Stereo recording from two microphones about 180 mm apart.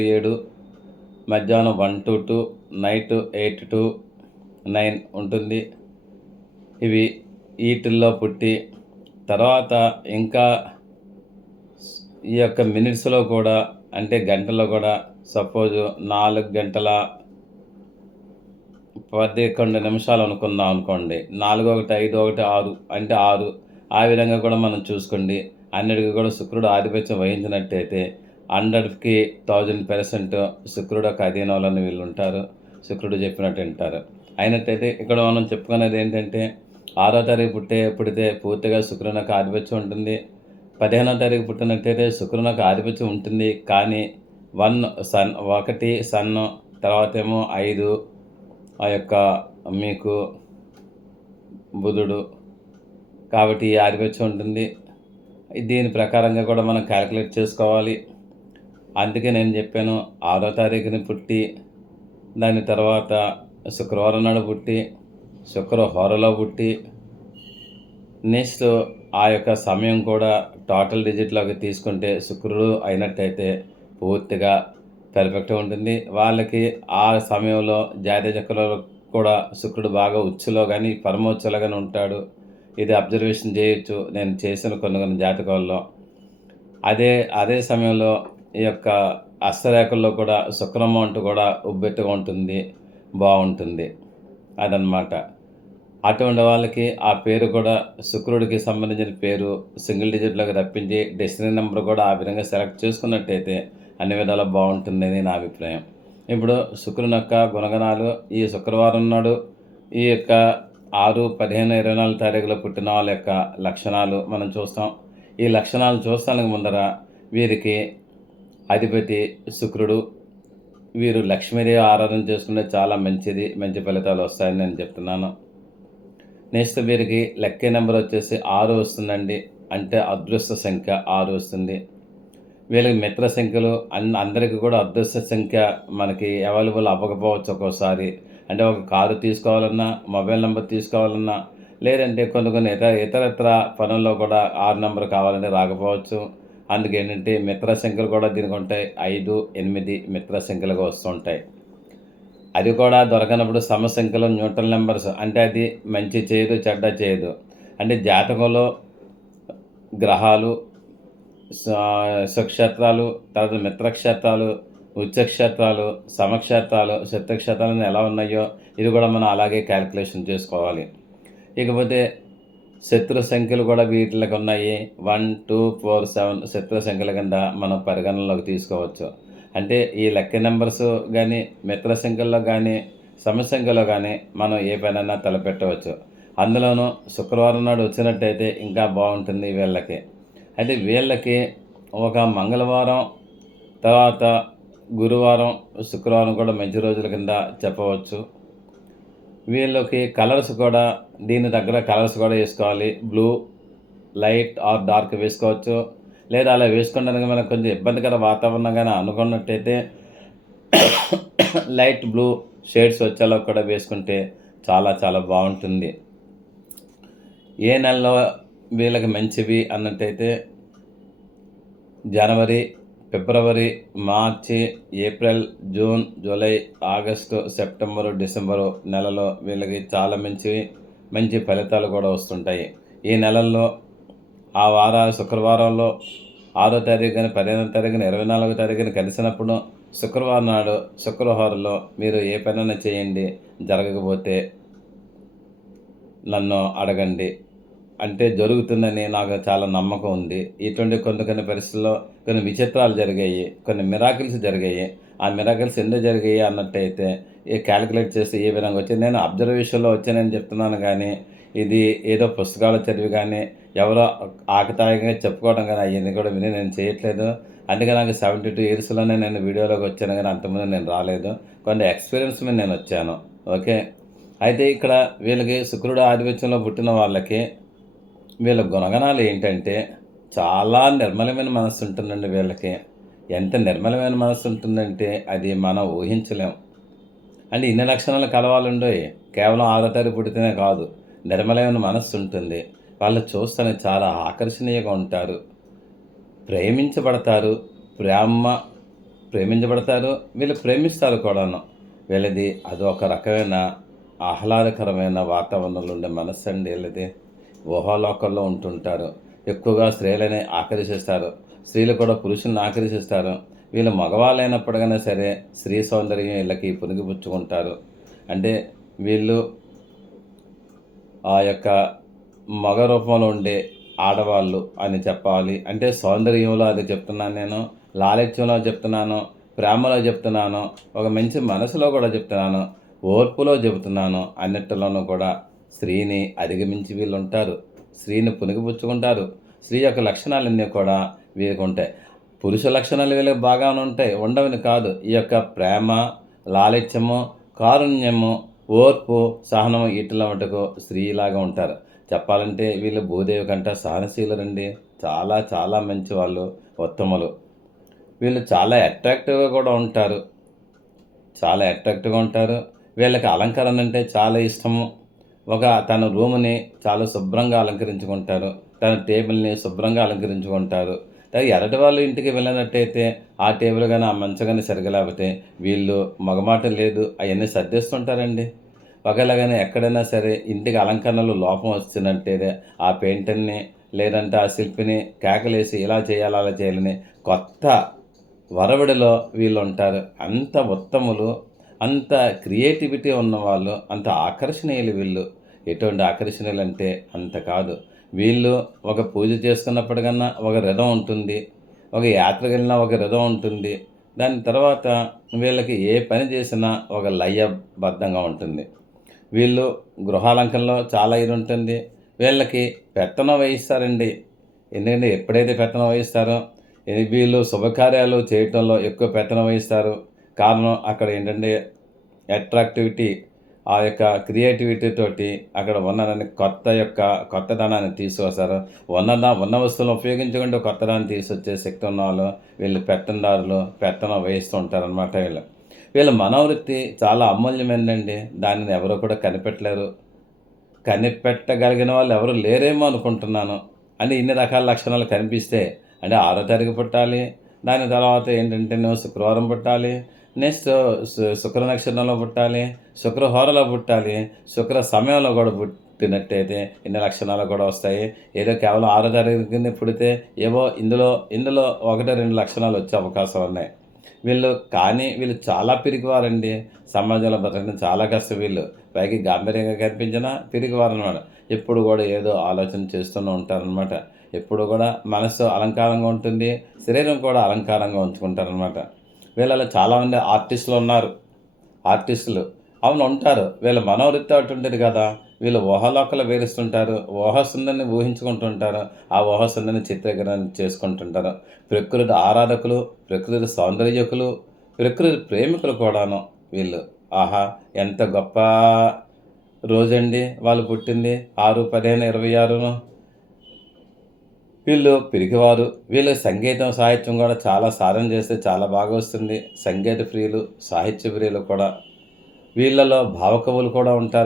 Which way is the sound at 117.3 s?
10° right (ahead or behind).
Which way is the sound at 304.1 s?
10° right (ahead or behind).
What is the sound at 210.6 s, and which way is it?
Speech, 10° right (ahead or behind).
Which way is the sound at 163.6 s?
10° right (ahead or behind).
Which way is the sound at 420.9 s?
10° right (ahead or behind).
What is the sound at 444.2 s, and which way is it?
Speech, 10° right (ahead or behind).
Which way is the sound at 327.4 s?
10° right (ahead or behind).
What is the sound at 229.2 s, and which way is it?
Speech, 10° right (ahead or behind).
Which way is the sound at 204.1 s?
10° right (ahead or behind).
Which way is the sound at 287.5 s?
10° right (ahead or behind).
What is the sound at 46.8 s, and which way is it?
Speech, 10° right (ahead or behind).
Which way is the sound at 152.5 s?
5° right (ahead or behind).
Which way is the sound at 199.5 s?
10° right (ahead or behind).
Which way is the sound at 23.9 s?
10° right (ahead or behind).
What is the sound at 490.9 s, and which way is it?
Speech, 10° right (ahead or behind).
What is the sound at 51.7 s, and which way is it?
Speech, 10° right (ahead or behind).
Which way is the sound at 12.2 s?
10° right (ahead or behind).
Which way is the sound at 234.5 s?
10° right (ahead or behind).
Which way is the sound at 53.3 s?
10° right (ahead or behind).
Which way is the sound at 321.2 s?
10° right (ahead or behind).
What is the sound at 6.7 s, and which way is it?
Speech, 10° right (ahead or behind).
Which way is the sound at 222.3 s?
10° right (ahead or behind).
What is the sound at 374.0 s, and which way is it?
Speech, 10° right (ahead or behind).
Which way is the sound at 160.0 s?
10° right (ahead or behind).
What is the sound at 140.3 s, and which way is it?
A man's voice, 10° right (ahead or behind).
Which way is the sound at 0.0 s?
10° right (ahead or behind).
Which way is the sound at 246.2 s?
10° right (ahead or behind).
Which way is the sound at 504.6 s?
10° right (ahead or behind).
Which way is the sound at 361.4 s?
10° right (ahead or behind).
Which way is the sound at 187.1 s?
10° right (ahead or behind).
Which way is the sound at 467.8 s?
10° right (ahead or behind).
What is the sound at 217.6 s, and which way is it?
Speech, 10° right (ahead or behind).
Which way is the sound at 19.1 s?
5° right (ahead or behind).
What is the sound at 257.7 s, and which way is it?
Speech, 10° right (ahead or behind).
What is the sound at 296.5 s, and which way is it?
Speech, 10° right (ahead or behind).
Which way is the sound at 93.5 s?
10° right (ahead or behind).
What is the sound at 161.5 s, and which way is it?
A man's voice, 10° right (ahead or behind).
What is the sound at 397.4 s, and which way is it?
Speech, 10° right (ahead or behind).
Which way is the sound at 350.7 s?
10° right (ahead or behind).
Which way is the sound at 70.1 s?
10° right (ahead or behind).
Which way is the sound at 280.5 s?
10° right (ahead or behind).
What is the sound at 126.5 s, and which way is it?
Speech, 10° right (ahead or behind).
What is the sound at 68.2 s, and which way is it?
Speech, 10° right (ahead or behind).